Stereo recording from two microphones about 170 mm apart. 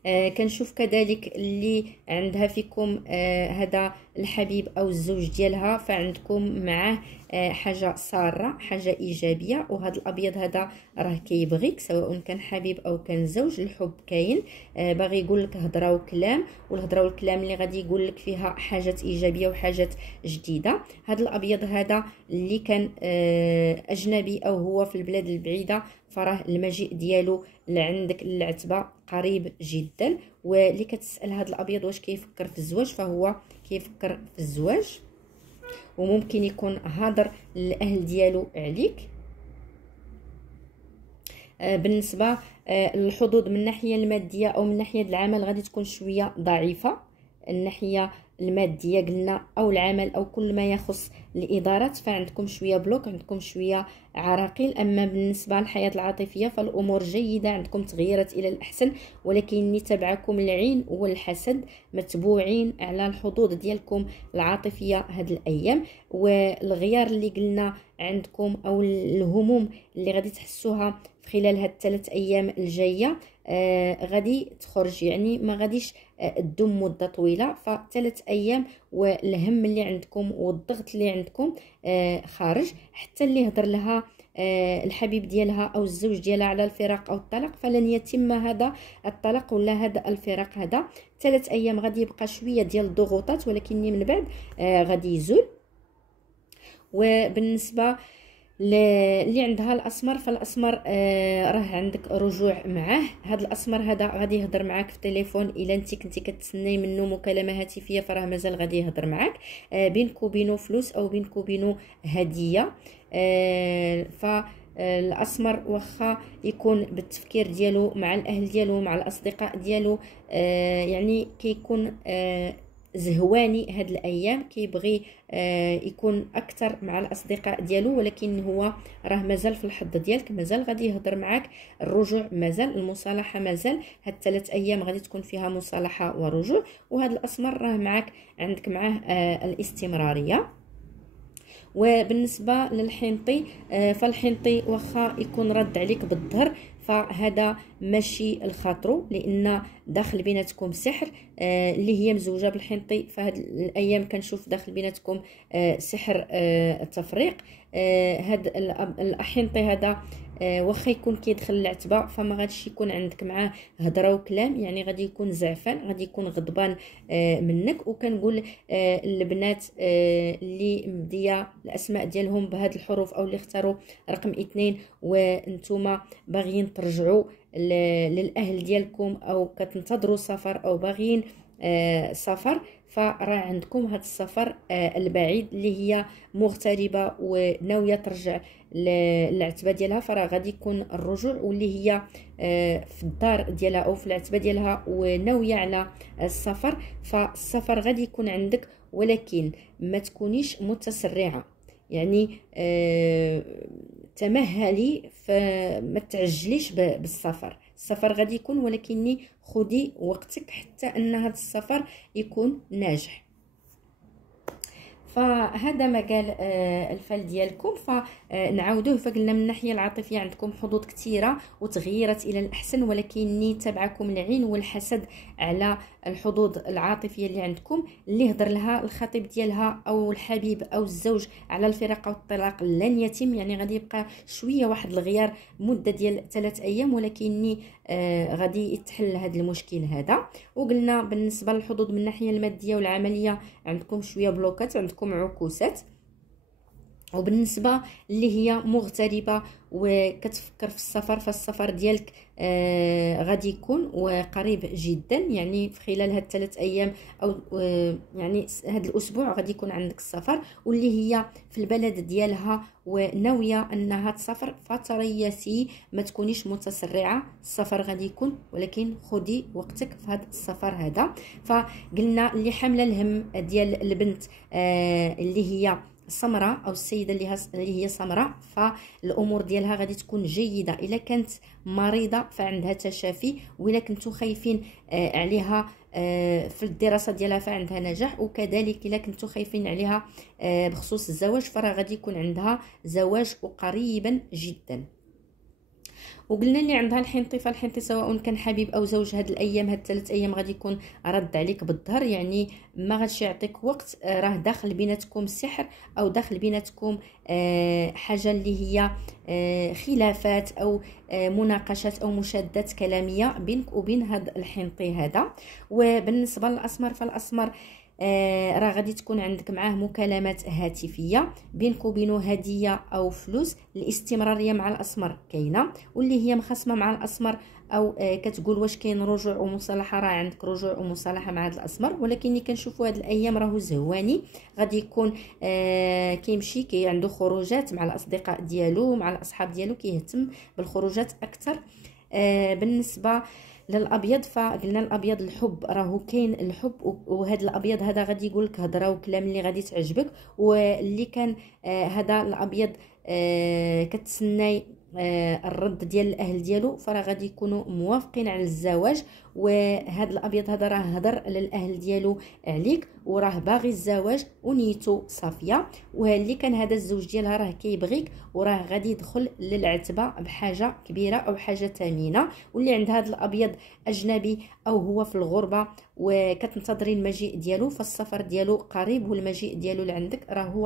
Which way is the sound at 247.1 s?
50° left (ahead or behind).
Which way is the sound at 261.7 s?
50° left (ahead or behind).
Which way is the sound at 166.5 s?
45° left (ahead or behind).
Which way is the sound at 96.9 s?
45° left (ahead or behind).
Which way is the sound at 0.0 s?
45° left (ahead or behind).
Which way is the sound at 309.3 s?
45° left (ahead or behind).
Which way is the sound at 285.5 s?
50° left (ahead or behind).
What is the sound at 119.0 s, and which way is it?
A woman's voice, 45° left (ahead or behind).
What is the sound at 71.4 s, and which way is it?
A woman's voice, 45° left (ahead or behind).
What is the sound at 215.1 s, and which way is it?
Speech, 40° left (ahead or behind).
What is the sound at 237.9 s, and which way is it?
Speech, 50° left (ahead or behind).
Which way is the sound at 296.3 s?
45° left (ahead or behind).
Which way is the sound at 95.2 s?
45° left (ahead or behind).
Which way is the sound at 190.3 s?
45° left (ahead or behind).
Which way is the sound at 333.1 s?
45° left (ahead or behind).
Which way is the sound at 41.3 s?
45° left (ahead or behind).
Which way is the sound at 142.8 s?
45° left (ahead or behind).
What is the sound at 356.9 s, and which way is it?
A woman's voice, 45° left (ahead or behind).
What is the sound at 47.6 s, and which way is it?
A woman's voice, 40° left (ahead or behind).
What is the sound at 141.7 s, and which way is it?
A woman's voice, 45° left (ahead or behind).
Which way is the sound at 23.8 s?
45° left (ahead or behind).